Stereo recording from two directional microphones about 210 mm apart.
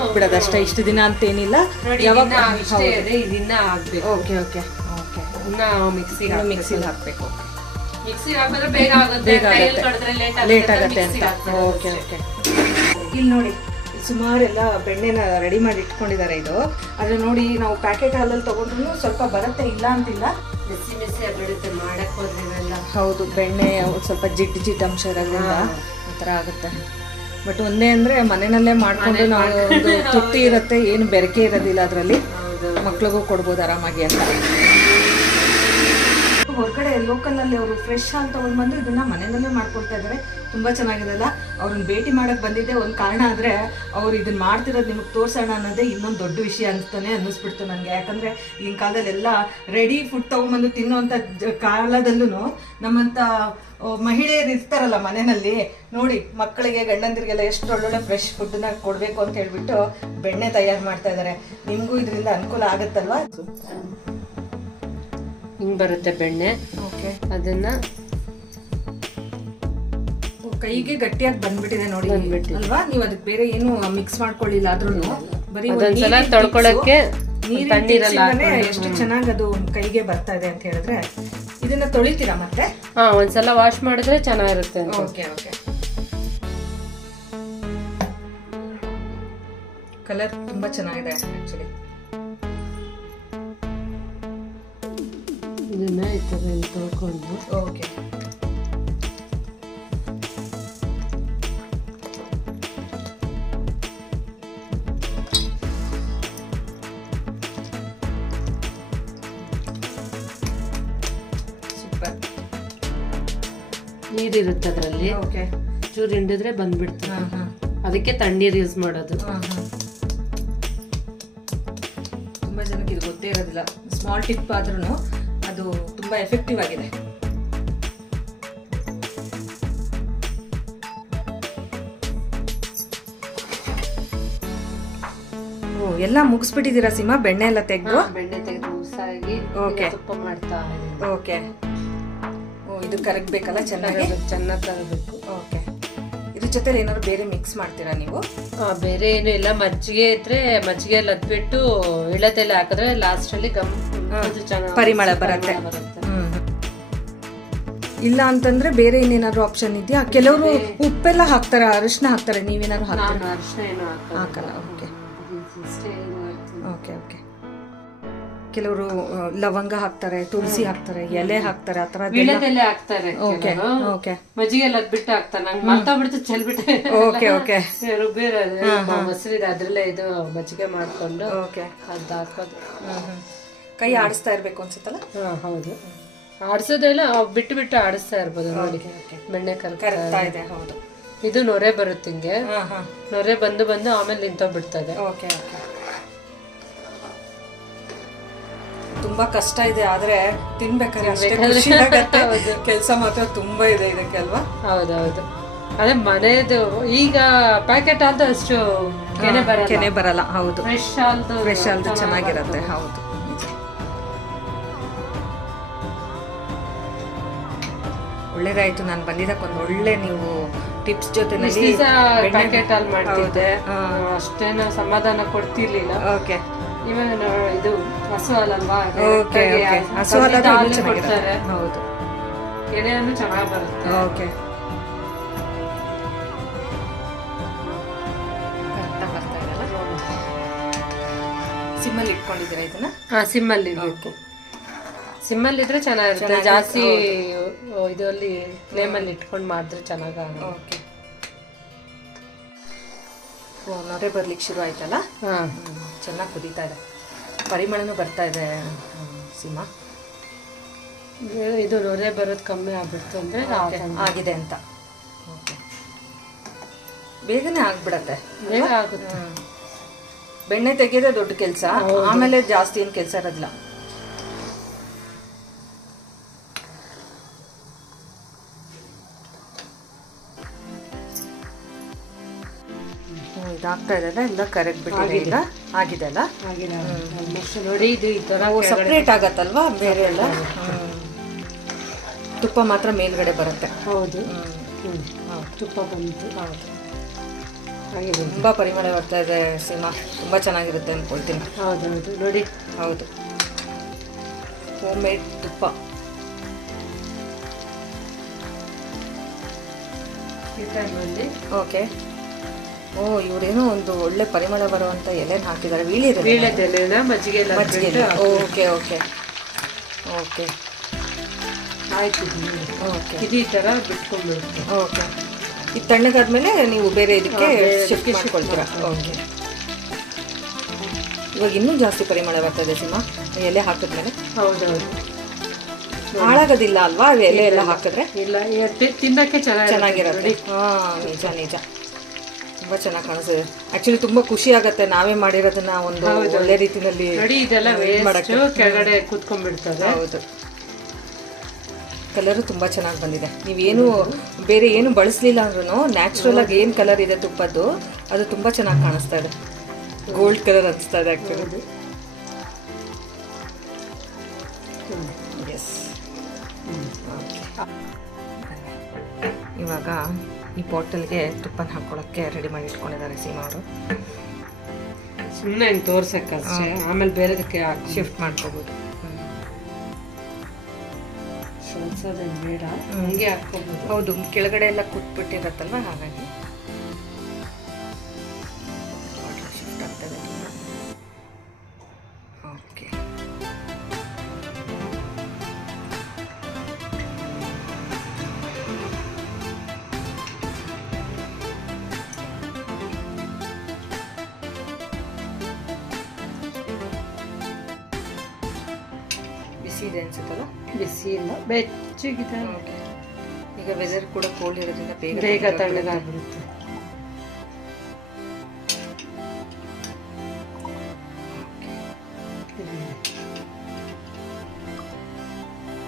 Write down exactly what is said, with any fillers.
ಬಿಡೋದಷ್ಟೇ, ಇಷ್ಟು ದಿನ ಅಂತೇನಿಲ್ಲ. ಯಾವಾಗ ದಿನ ಆಗ್ಬೇಕು. ಓಕೆ ಓಕೆ ಓಕೆ ಇನ್ನ ಮಿಕ್ಸಿಗೆ ಮಿಕ್ಸಿಗೆ ಹಾಕಬೇಕು. ಮಿಕ್ಸಿಗೆ ಹಾಕಿದ್ರೆ ಬೇಗ ಆಗುತ್ತೆ, ಲೇಟ್ ಆಗುತ್ತೆ ಅಂತ. ಓಕೆ ಓಕೆ ಇಲ್ಲಿ ನೋಡಿ ಸುಮಾರೆಲ್ಲ ಬೆಣ್ಣೆನ ರೆಡಿ ಮಾಡಿ ಇಟ್ಕೊಂಡಿದ್ದಾರೆ. ಇದು ಆದರೆ ನೋಡಿ ನಾವು ಪ್ಯಾಕೆಟ್ ಹಾಲಲ್ಲಿ ತೊಗೊಂಡ್ರು ಸ್ವಲ್ಪ ಬರುತ್ತೆ, ಇಲ್ಲ ಅಂತಿಲ್ಲ. ಮೆಸಿ ಮೆಸಿ ಆಗಿಬಿಡುತ್ತೆ ಮಾಡಕ್ಕೆ ಹೋದ್ರೆ ಇವೆಲ್ಲ. ಹೌದು, ಬೆಣ್ಣೆ ಸ್ವಲ್ಪ ಜಿಡ್ಡು ಜಿಡ್ಡು ಅಂಶ ಇರೋದ್ರಿಂದ ಆ ಥರ ಆಗುತ್ತೆ. ಬಟ್ ಒಂದೇ ಅಂದರೆ ಮನೆಯಲ್ಲೇ ಮಾಡಿಕೊಂಡು ನಾವು ಒಂದು ತೃಪ್ತಿ ಇರುತ್ತೆ, ಏನು ಬೆರಕೆ ಇರೋದಿಲ್ಲ ಅದರಲ್ಲಿ. ಮಕ್ಳಿಗೂ ಕೊಡ್ಬೋದು ಆರಾಮಾಗಿ ಅಂತ. ಹೊರಗಡೆ ಲೋಕಲಲ್ಲಿ ಅವರು ಫ್ರೆಶ್ ಹಾಲು ತೊಗೊಂಡು ಬಂದು ಇದನ್ನು ಮನೆಯಲ್ಲೇ ಮಾಡ್ಕೊಳ್ತಾ ಇದ್ದಾರೆ. ತುಂಬ ಚೆನ್ನಾಗಿದೆಲ್ಲ. ಅವ್ರನ್ನ ಭೇಟಿ ಮಾಡೋಕ್ಕೆ ಬಂದಿದ್ದೆ ಒಂದು ಕಾರಣ ಆದರೆ ಅವ್ರು ಇದನ್ನು ಮಾಡ್ತಿರೋದು ನಿಮಗೆ ತೋರಿಸೋಣ ಅನ್ನೋದೇ ಇನ್ನೊಂದು ದೊಡ್ಡ ವಿಷಯ ಅನಿಸ್ತಾನೆ ಅನ್ನಿಸ್ಬಿಡ್ತು ನನಗೆ. ಯಾಕಂದರೆ ಈಗಿನ ಕಾಲದಲ್ಲೆಲ್ಲ ರೆಡಿ ಫುಡ್ ತೊಗೊಂಡ್ಬಂದು ತಿನ್ನೋವಂಥ ಕಾಲದಲ್ಲೂ ನಮ್ಮಂಥ ಮಹಿಳೆಯರು ಇರ್ತಾರಲ್ಲ ಮನೆಯಲ್ಲಿ, ನೋಡಿ ಮಕ್ಕಳಿಗೆ ಗಂಡಂದಿರಿಗೆಲ್ಲ ಎಷ್ಟು ಒಳ್ಳೊಳ್ಳೆ ಫ್ರೆಶ್ ಫುಡ್ಡನ್ನ ಕೊಡಬೇಕು ಅಂತ ಹೇಳ್ಬಿಟ್ಟು ಬೆಣ್ಣೆ ತಯಾರು ಮಾಡ್ತಾ ಇದ್ದಾರೆ. ನಿಮಗೂ ಇದರಿಂದ ಅನುಕೂಲ ಆಗುತ್ತಲ್ವಾ? ಹಿಂಗೆ ಬರುತ್ತೆ ಬೆಣ್ಣೆ. ಓಕೆ, ಅದನ್ನ ಕೈಗೆ ಗಟ್ಟಿಯಾಗಿ ಬಂದ್ಬಿಟ್ಟಿದೆ ನೋಡಿ ಅಲ್ವಾ? ನೀವು ಅದಕ್ಕೆ ಬೇರೆ ಏನು ಮಿಕ್ಸ್ ಮಾಡ್ಕೊಳ್ಳಿಲ್ಲ, ಆದ್ರೂ ಬರೀ ತೊಳ್ಕೊಳ್ಳೋಕೆ ನೀರಿರಲ್ಲ. ಎಷ್ಟು ಚೆನ್ನಾಗಿ ಅದು ಕೈಗೆ ಬರ್ತಾ ಇದೆ ಅಂತ ಹೇಳಿದ್ರೆ ಇದನ್ನ ತೊಳಿತೀರಾ ಮತ್ತೆ? ಹಾ, ಒಂದ್ಸಲ ವಾಶ್ ಮಾಡಿದ್ರೆ ಚೆನ್ನಾಗಿರುತ್ತೆ. ಓಕೆ ಓಕೆ ಕಲರ್ ತುಂಬಾ ಚೆನ್ನಾಗಿದೆ ಆಕ್ಚುಲಿ. ಇದನ್ನ ಇದನ್ನ ತೊಳ್ಕೊಂಡು ಓಕೆ ನೀರಿರುತ್ತೆ ಅದರಲ್ಲಿ. ಓಕೆ, ಚೂರು ಹಿಂಡಿದ್ರೆ ಬಂದ್ಬಿಡ್ತದೆ. ಅದಕ್ಕೆ ತಣ್ಣೀರು ಯೂಸ್ ಮಾಡೋದು. ತುಂಬಾ ಜನಕ್ಕೆ ಇದು ಗೊತ್ತೇ ಇರೋದಿಲ್ಲ. ಸ್ಮಾಲ್ ಟಿಪ್ ಆದ್ರೂ ಅದು ತುಂಬಾ ಎಫೆಕ್ಟಿವ್ ಆಗಿದೆ. ಓ, ಎಲ್ಲ ಮುಗಿಸ್ಬಿಟ್ಟಿದ್ದೀರಾ ಸೀಮಾ? ಬೆಣ್ಣೆ ಎಲ್ಲ ತೆಗೆದು ಬೆಣ್ಣೆ ತೆಗೆದು ಉಸಾಗಿ ಓಕೆ ತುಪ್ಪ ಮಾಡ್ತಾ ಇದ್ದೀನಿ. ಓಕೆ, ಇದು ಕರಗಬೇಕಲ್ಲ ಚೆನ್ನಾಗಿ ಚೆನ್ನಾಗಿ ಕರಗಬೇಕು. ಓಕೆ, ಇದ್ರ ಜೊತೆ ಏನಾದ್ರು ಬೇರೆ ಮಿಕ್ಸ್ ಮಾಡ್ತೀರಾ ನೀವು? ಬೇರೆ ಏನು ಇಲ್ಲ, ಮಜ್ಜಿಗೆ ಇದ್ರೆ ಮಜ್ಜಿಗೆ ಎಲ್ಲ ಅದ್ಬಿಟ್ಟು ಇಳತೆಲ್ಲ ಹಾಕಿದ್ರೆ ಲಾಸ್ಟ್ ಅಲ್ಲಿ ಗಮ್ ಪರಿಮಳ ಬರುತ್ತೆ. ಇಲ್ಲ ಅಂತಂದ್ರೆ ಬೇರೆ ಇನ್ನೇನಾದ್ರು ಆಪ್ಷನ್ ಇದೆಯಾ? ಕೆಲವರು ಉಪ್ಪೆಲ್ಲ ಹಾಕ್ತಾರೆ, ಅರಿಶಿನ ಹಾಕ್ತಾರೆ, ನೀವೇನಾದ್ರು ಹಾಕ್ತಾರೆ? ಅರಿಶಿನ ಏನು ಹಾಕಲ್ಲ. ಓಕೆ ಓಕೆ ಓಕೆ ಕೆಲವರು ಲವಂಗ ಹಾಕ್ತಾರೆ, ತುಳಸಿ ಹಾಕ್ತಾರೆ, ಎಲೆ ಹಾಕ್ತಾರೆ, ಆತರ ಎಲೆ ಹಾಕ್ತಾರೆ. ಓಕೆ ಓಕೆ ಮಜ್ಜಿಗೆ ಎಲ್ಲ ಬಿಟ್ಟು ಹಾಕ್ತಾರೆ. ನಂಗೆ ಮರ್ತಾ ಬಿಡ್ತು ಚೆಲ್ಬಿಟ್ಟೆ. ಓಕೆ ಓಕೆ ರುಬ್ಬಿರ ಮೊಸರಿದೆ ಅದ್ರಲ್ಲೇ ಇದು ಮಜ್ಜಿಗೆ ಮಾಡ್ಕೊಂಡು ಓಕೆ ಅದು ಹಾಕೋದು. ಕೈ ಆಡಿಸ್ತಾ ಇರ್ಬೇಕು ಅನ್ಸುತ್ತಲ್ಲ? ಹಾ ಹೌದು, ಆಡಿಸೋದೆಲ್ಲ ಬಿಟ್ಟು ಬಿಟ್ಟು ಆಡಿಸ್ತಾ ಇರ್ಬೋದು. ನೋಡಿ ಬೆಣ್ಣೆ ಕರ್ತಾ ಇದೆ. ಹೌದು, ಇದು ನೊರೆ ಬರುತ್ತೆ ಹಿಂಗೆ, ನೊರೆ ಬಂದು ಬಂದು ಆಮೇಲೆ ನಿಂತೋಗ್ಬಿಡ್ತದೆ. ಓಕೆ ಓಕೆ ತುಂಬಾ ಕಷ್ಟ ಇದೆ, ಆದ್ರೆ ತಿನ್ಬೇಕಾದ್ರೆ ಕೆಲಸ ಮಾತ್ರ ತುಂಬಾ ಇದೆ ಇದಕ್ಕೆ ಅಲ್ವಾ? ಹೌದೌದು, ಅದೇ ಮನೆದು ಈಗ ಪ್ಯಾಕೆಟ್ ಆದ ಅಷ್ಟು ಕೆನೆ ಬರಲ್ಲ. ಹೌದು, ಫ್ರೆಶ್ ಆಲ್ದು ಫ್ರೆಶ್ ಆಲ್ದು ಚೆನ್ನಾಗಿರುತ್ತೆ. ಹೌದು, ಒಳ್ಳೇದಾಯ್ತು, ನಾನು ಬಂದಿದ್ದಕ್ಕೆ ಒಂದು ಒಳ್ಳೆ ನೀವು ಟಿಪ್ಸ್ ಜೊತೆ ಪ್ಯಾಕೆಟ್ ಅಲ್ಲಿ ಮಾಡ್ತಿದ್ದೆ, ಅಷ್ಟೇನು ಸಮಾಧಾನ ಕೊಡ್ತಿರ್ಲಿಲ್ಲ. ಓಕೆ, ಇವಾಗ ಇದು ಹಸು ಹಾಲಲ್ವಾ, ಹಸು ಹಾಲು ಕೊಡ್ತಾರೆ. ಹೌದು, ಎಣ್ಣೆಯನ್ನು ಚೆನ್ನಾಗಿ ಬರುತ್ತೆ. ಓಕೆ, ಕರೆಕ್ಟಾಗಿ ಬರ್ತಾ ಇದೆಯಲ್ಲ. ಸಿಮ್ಮಲ್ಲಿ ಇಟ್ಕೊಂಡಿದ್ದೀರಾ ಇದನ್ನ? ಹಾಂ, ಸಿಮ್ಮಲ್ಲಿ ಇಡಬೇಕು. ಸಿಮ್ಮಲ್ಲಿದ್ರೆ ಚೆನ್ನಾಗಿರುತ್ತೆ, ಜಾಸ್ತಿ ಇದರಲ್ಲಿ ಫ್ಲೇಮಲ್ಲಿ ಇಟ್ಕೊಂಡು ಮಾಡಿದ್ರೆ ಚೆನ್ನಾಗಿ. ಓಕೆ, ನೊರೆ ಬರ್ಲಿಕ್ಕೆ ಶುರು ಆಯ್ತಲ್ಲ. ಹಾಂ, ಚೆನ್ನಾಗಿ ಕುದೀತಾ ಇದೆ, ಪರಿಮಳನೂ ಬರ್ತಾ ಇದೆ ಸೀಮಾ. ಇದು ನೊರೆ ಬರೋದು ಕಮ್ಮಿ ಆಗ್ಬಿಡ್ತು ಅಂದರೆ ಆಗಿದೆ ಅಂತ. ಓಕೆ, ಬೇಗನೆ ಆಗ್ಬಿಡತ್ತೆ, ಬೇಗ ಆಗುತ್ತೆ. ಬೆಣ್ಣೆ ತೆಗೆಯೋದೇ ದೊಡ್ಡ ಕೆಲಸ, ಆಮೇಲೆ ಜಾಸ್ತಿ ಏನು ಕೆಲಸ ಇರೋದಿಲ್ಲ. ಇದಾಗ್ತಾ ಇದೆ, ಎಲ್ಲ ಕರೆಕ್ಟ್ ಬಿಟ್ಟಿದೆ ಈಗ. ಆಗಿದೆ ಅಲ್ಲ? ನೋಡಿ, ಇದು ಈ ಥರ ಸಪ್ರೇಟ್ ಆಗತ್ತಲ್ವಾ ಬೇರೆ ಎಲ್ಲ. ತುಪ್ಪ ಮಾತ್ರ ಮೇಲ್ಗಡೆ ಬರುತ್ತೆ. ಹೌದು, ತುಪ್ಪ ಬಂತು. ಹೌದು, ಹಾಗೆ ತುಂಬ ಪರಿಮಳ ಬರ್ತಾ ಇದೆ ಸೀಮಾ, ತುಂಬ ಚೆನ್ನಾಗಿರುತ್ತೆ ಅಂದ್ಕೊಳ್ತೀನಿ. ಹೌದೌದು, ನೋಡಿ. ಹೌದು, ಹೋಮ್ ಮೇಡ್ ತುಪ್ಪ. ಓಕೆ. ಓ, ಇವರೇನೋ ಒಂದು ಒಳ್ಳೆ ಪರಿಮಳ ಬರುವಂತ ಎಲೆನ ಹಾಕಿದ್ದಾರೆ. ವೀಳ್ಯದ ಎಲೆನ ಮಜ್ಜಿಗೆ ಮಜ್ಜಿಗೆ. ಓಕೆ ಓಕೆ ಓಕೆ ಆಯ್ತು. ಓಕೆ, ಇದು ಈ ಥರ ಬಿಟ್ಕೊಂಡ್ಬಿಡುತ್ತೆ. ಓಕೆ, ಇದು ತಣ್ಣಗಾದ್ಮೇಲೆ ನೀವು ಬೇರೆ ಇದಕ್ಕೆ ಶಿಫ್ಟ್ ಮಾಡ್ಕೊಳ್ತೀರಾ. ಓಕೆ, ಇವಾಗ ಇನ್ನೂ ಜಾಸ್ತಿ ಪರಿಮಳ ಬರ್ತದೆ ಸೀಮಾ ಎಲೆ ಹಾಕಿದ್ಮೇಲೆ. ಹೌದೌದು, ಹಾಳಾಗೋದಿಲ್ಲ ಅಲ್ವಾ ಎಲೆ ಎಲ್ಲ ಹಾಕಿದ್ರೆ? ಇಲ್ಲ, ತಿನ್ನಕ್ಕೆ ಚೆನ್ನಾಗಿರುತ್ತೆ. ಹಾಂ, ನಿಜ ನಿಜ, ತುಂಬ ಚೆನ್ನಾಗಿ ಕಾಣಿಸ್ತದೆ. ಆಕ್ಚುಲಿ ತುಂಬಾ ಖುಷಿ ಆಗತ್ತೆ ನಾವೇ ಮಾಡಿರೋದನ್ನ ಒಂದು ಒಳ್ಳೆ ರೀತಿಯಲ್ಲಿ ನೋಡಿ. ಇದೆಲ್ಲ ವೇಸ್ಟ್ ಕೆಳಗಡೆ ಕೂತ್ಕೊಂಡ್ಬಿಡ್ತದೆ. ಹೌದು, ಕಲರು ತುಂಬ ಚೆನ್ನಾಗಿ ಬಂದಿದೆ. ನೀವೇನು ಬೇರೆ ಏನು ಬಳಸಲಿಲ್ಲ ಅಂದ್ರೂ ನ್ಯಾಚುರಲ್ ಆಗಿ ಏನು ಕಲರ್ ಇದೆ ತುಪ್ಪದ್ದು, ಅದು ತುಂಬ ಚೆನ್ನಾಗಿ ಕಾಣಿಸ್ತಾ ಇದೆ. ಗೋಲ್ಡ್ ಕಲರ್ ಅನಿಸ್ತಾ ಇದೆ ಆ್ಯಕ್ಚುಲಿ. ಎಸ್, ಇವಾಗ ಈ ಬಾಟಲ್ಗೆ ತುಪ್ಪನ ಹಾಕೊಳ್ಳೋಕ್ಕೆ ರೆಡಿ ಮಾಡಿ ಇಟ್ಕೊಂಡಿದ್ದಾರೆ ಸೀಮಾ ಅವರು. ಸುಮ್ಮನೆ ಹಿಂಗೆ ತೋರ್ಸಕ್ಕೆ ಅಷ್ಟೇ, ಆಮೇಲೆ ಬೇರೆದಕ್ಕೆ ಶಿಫ್ಟ್ ಮಾಡ್ಕೋಬೋದು. ಬೇಡ, ಹಂಗೆ ಹಾಕ್ಕೋಬೋದು. ಹೌದು, ಕೆಳಗಡೆ ಎಲ್ಲ ಕೂತ್ಬಿಟ್ಟಿರತ್ತಲ್ವ, ಹಾಗಾಗಿ ಶಿಫ್ಟ್ ಆಗ್ತದೆ. ಓಕೆ, ಬಿಸಿ ಇದೆ ಅನ್ಸುತ್ತಲ್ಲ? ಬಿಸಿ ಇಲ್ಲ, ಬೆಚ್ಚಗಿದೆ. ಈಗ ವೆದರ್ ಕೂಡ ಕೋಲ್ಡ್ ಇರೋದ್ರಿಂದ ಬೇಗ ಬೇಗ ತಣ್ಣಗಾಗ್ಬಿಡುತ್ತೆ.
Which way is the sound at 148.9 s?
25° left (ahead or behind).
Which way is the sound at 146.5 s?
20° right (ahead or behind).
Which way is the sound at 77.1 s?
Centre (ahead or behind).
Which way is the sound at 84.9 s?
Centre (ahead or behind).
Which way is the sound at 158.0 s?
15° left (ahead or behind).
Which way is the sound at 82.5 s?
10° right (ahead or behind).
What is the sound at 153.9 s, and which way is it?
Music, centre (ahead or behind).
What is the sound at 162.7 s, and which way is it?
Speech, 20° left (ahead or behind).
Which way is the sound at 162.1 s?
Centre (ahead or behind).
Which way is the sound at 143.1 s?
20° right (ahead or behind).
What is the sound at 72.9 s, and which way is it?
Speech, 15° right (ahead or behind).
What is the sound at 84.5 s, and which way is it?
Speech, centre (ahead or behind).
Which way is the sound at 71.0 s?
10° right (ahead or behind).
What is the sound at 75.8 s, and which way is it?
Speech, 5° right (ahead or behind).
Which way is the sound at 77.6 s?
15° right (ahead or behind).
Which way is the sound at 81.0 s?
Centre (ahead or behind).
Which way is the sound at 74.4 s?
Centre (ahead or behind).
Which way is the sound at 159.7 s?
15° left (ahead or behind).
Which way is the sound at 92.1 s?
Centre (ahead or behind).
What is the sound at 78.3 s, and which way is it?
Speech, centre (ahead or behind).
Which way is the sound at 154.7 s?
Centre (ahead or behind).